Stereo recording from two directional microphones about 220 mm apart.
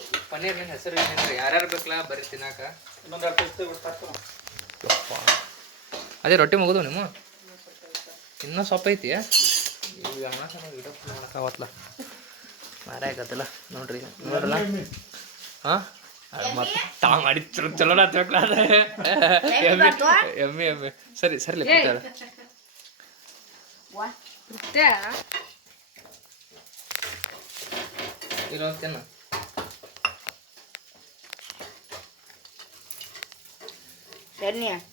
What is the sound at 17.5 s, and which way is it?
Speech, 35° right (ahead or behind).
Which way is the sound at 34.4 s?
5° left (ahead or behind).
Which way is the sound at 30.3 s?
55° right (ahead or behind).